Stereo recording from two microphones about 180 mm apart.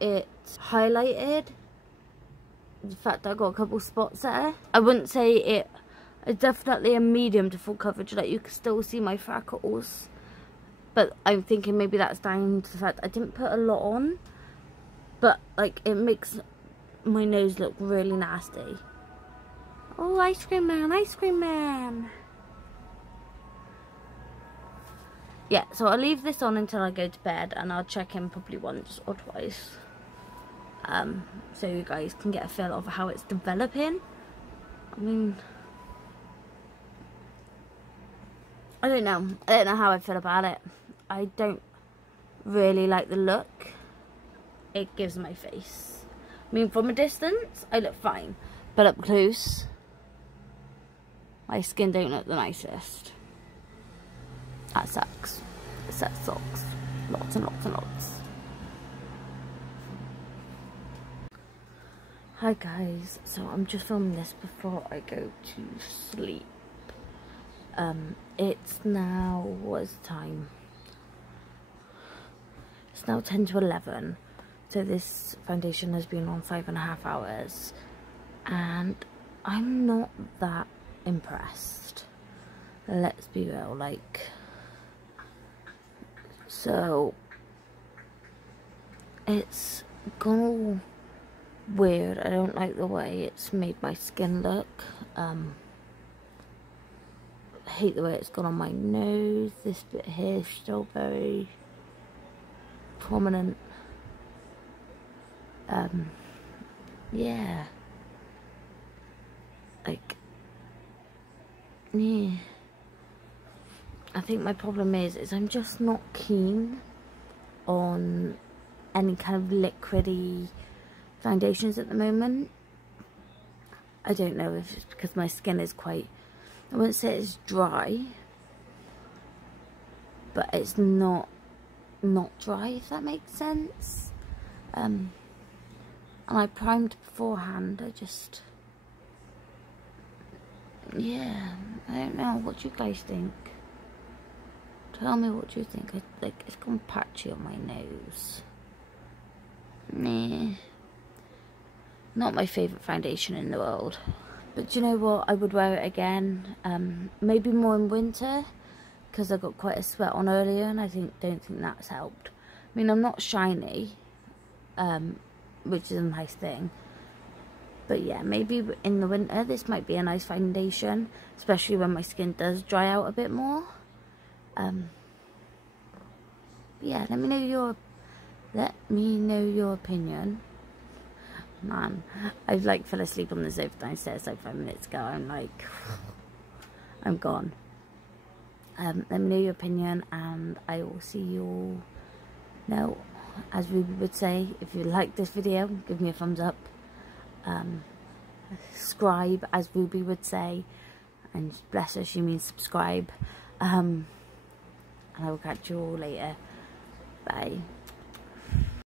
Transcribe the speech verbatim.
it's highlighted. The fact that I got a couple spots there. I wouldn't say it. It's definitely a medium to full coverage. Like, you can still see my freckles. But I'm thinking maybe that's down to the fact that I didn't put a lot on. But, like, it makes my nose look really nasty. Oh, ice cream man, ice cream man. Yeah, so I'll leave this on until I go to bed. And I'll check in probably once or twice. Um, so you guys can get a feel of how it's developing. I mean... I don't know. I don't know how I feel about it. I don't really like the look it gives my face. I mean, from a distance, I look fine. But up close, my skin don't look the nicest. That sucks. That sucks. Lots and lots and lots. Hi guys. So I'm just filming this before I go to sleep. Um, it's now, what is the time? It's now ten to eleven. So this foundation has been on five and a half hours. And I'm not that impressed. Let's be real, like. So, it's gone all weird. I don't like the way it's made my skin look. Um... I hate the way it's gone on my nose. This bit here is still very prominent. Um, yeah. Like, yeah. I think my problem is, is I'm just not keen on any kind of liquidy foundations at the moment. I don't know if it's because my skin is quite, I wouldn't say it's dry, but it's not not dry, if that makes sense. Um, and I primed beforehand. I just, yeah, I don't know. What do you guys think? Tell me what you think. I, like, it's gone patchy on my nose. Nah, not my favourite foundation in the world. But do you know what? I would wear it again. Um, maybe more in winter, because I got quite a sweat on earlier, and I think don't think that's helped. I mean, I'm not shiny, um, which is a nice thing. But yeah, maybe in the winter this might be a nice foundation, especially when my skin does dry out a bit more. Um, yeah, let me know your let me know your opinion. Man, I like fell asleep on the sofa downstairs like five minutes ago. I'm like, I'm gone. Um, let me know your opinion, and I will see you all. Now, as Ruby would say, if you like this video, give me a thumbs up. Um, subscribe, as Ruby would say, and bless her, she means subscribe. Um, and I will catch you all later. Bye.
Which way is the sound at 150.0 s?
5° right (ahead or behind).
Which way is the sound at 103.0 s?
25° right (ahead or behind).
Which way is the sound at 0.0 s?
20° right (ahead or behind).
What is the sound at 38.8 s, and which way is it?
A woman's voice, 15° right (ahead or behind).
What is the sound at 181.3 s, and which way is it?
Speech, 15° right (ahead or behind).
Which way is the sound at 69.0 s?
Centre (ahead or behind).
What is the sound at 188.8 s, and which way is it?
A woman's voice, 15° right (ahead or behind).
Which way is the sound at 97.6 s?
25° right (ahead or behind).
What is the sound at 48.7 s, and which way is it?
Speech, 30° right (ahead or behind).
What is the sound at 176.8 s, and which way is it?
Speech, 15° right (ahead or behind).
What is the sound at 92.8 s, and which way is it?
Speech, centre (ahead or behind).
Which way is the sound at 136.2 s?
25° right (ahead or behind).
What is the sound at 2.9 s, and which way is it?
A woman's voice, 20° right (ahead or behind).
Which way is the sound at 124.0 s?
15° right (ahead or behind).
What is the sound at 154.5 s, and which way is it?
A woman's voice, 20° right (ahead or behind).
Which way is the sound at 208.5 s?
10° right (ahead or behind).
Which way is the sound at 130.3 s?
15° right (ahead or behind).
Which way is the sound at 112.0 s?
25° right (ahead or behind).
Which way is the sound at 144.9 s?
25° right (ahead or behind).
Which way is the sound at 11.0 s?
5° left (ahead or behind).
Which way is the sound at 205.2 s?
10° right (ahead or behind).